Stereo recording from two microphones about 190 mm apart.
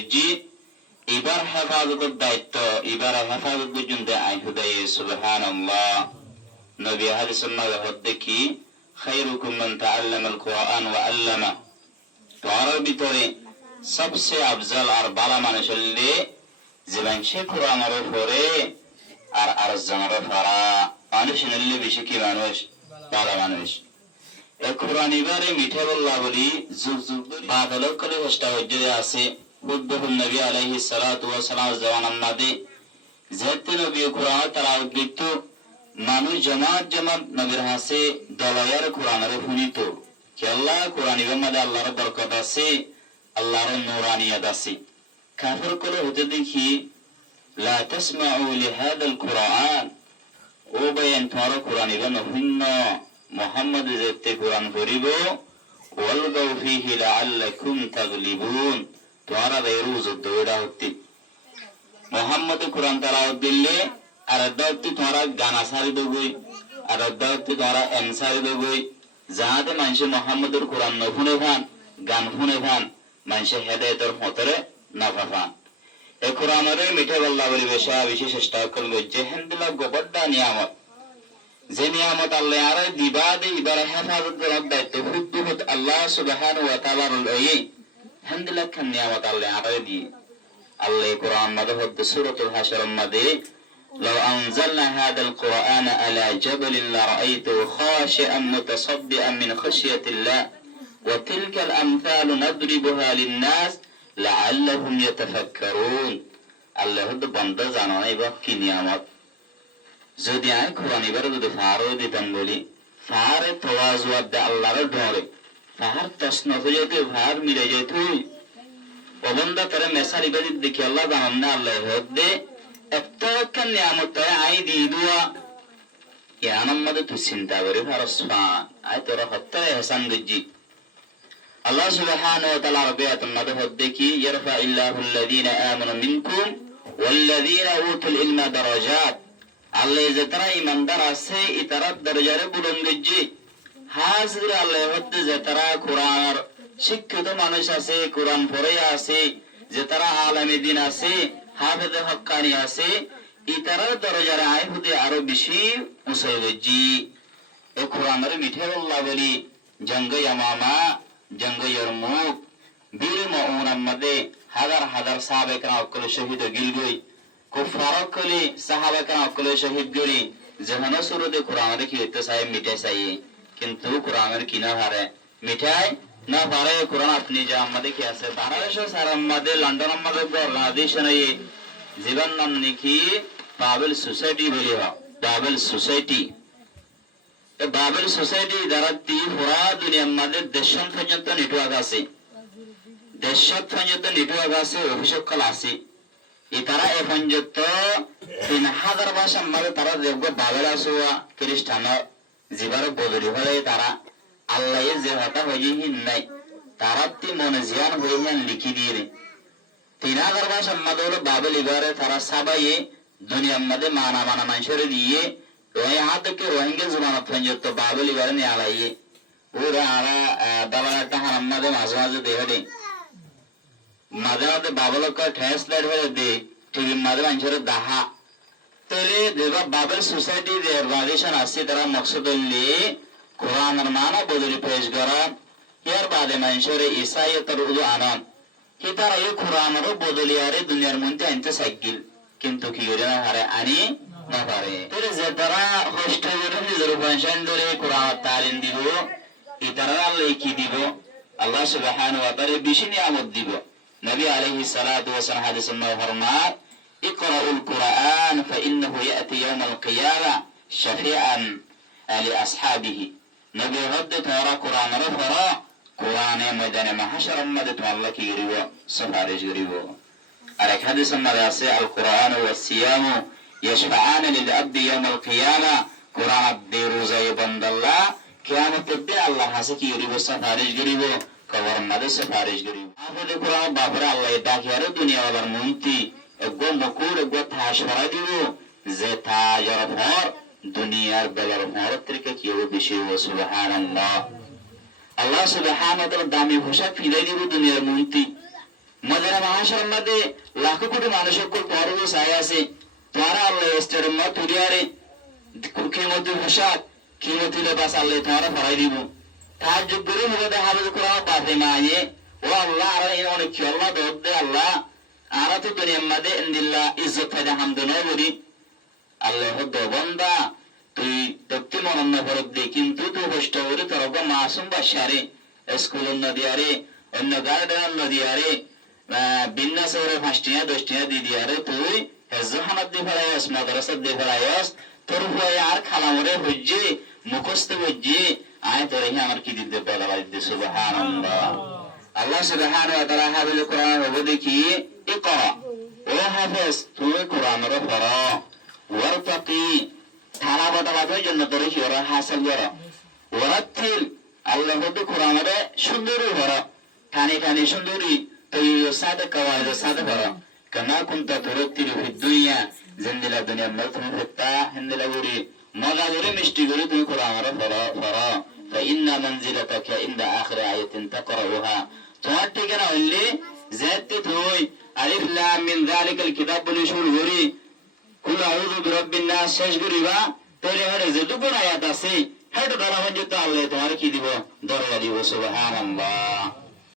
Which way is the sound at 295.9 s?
45° left (ahead or behind).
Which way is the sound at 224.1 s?
50° left (ahead or behind).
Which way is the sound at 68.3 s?
40° left (ahead or behind).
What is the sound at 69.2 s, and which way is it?
Speech, 35° left (ahead or behind).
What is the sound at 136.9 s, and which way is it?
A man's voice, 50° left (ahead or behind).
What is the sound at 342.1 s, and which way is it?
Speech, 50° left (ahead or behind).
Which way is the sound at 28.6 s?
45° left (ahead or behind).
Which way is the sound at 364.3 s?
45° left (ahead or behind).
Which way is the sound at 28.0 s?
25° left (ahead or behind).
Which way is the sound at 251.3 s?
40° left (ahead or behind).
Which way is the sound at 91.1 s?
50° left (ahead or behind).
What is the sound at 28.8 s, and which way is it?
A man's voice, 25° left (ahead or behind).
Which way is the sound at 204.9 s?
50° left (ahead or behind).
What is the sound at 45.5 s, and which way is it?
Music, 40° left (ahead or behind).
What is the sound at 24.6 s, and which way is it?
Speech, 45° left (ahead or behind).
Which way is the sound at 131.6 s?
45° left (ahead or behind).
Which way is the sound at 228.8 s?
45° left (ahead or behind).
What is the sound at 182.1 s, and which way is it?
Speech, 50° left (ahead or behind).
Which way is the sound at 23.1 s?
40° left (ahead or behind).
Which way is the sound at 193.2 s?
50° left (ahead or behind).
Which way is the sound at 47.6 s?
40° left (ahead or behind).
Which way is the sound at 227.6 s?
50° left (ahead or behind).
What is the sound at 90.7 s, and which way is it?
Music, 50° left (ahead or behind).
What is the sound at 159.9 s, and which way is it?
A man's voice, 50° left (ahead or behind).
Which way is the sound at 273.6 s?
50° left (ahead or behind).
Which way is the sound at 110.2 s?
50° left (ahead or behind).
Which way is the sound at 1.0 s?
40° left (ahead or behind).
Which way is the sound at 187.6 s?
55° left (ahead or behind).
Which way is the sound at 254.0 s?
45° left (ahead or behind).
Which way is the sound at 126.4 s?
50° left (ahead or behind).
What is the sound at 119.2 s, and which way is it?
Speech, 50° left (ahead or behind).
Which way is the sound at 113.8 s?
50° left (ahead or behind).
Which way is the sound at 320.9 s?
50° left (ahead or behind).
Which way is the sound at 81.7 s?
40° left (ahead or behind).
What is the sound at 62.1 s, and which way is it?
Music, 40° left (ahead or behind).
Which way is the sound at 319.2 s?
50° left (ahead or behind).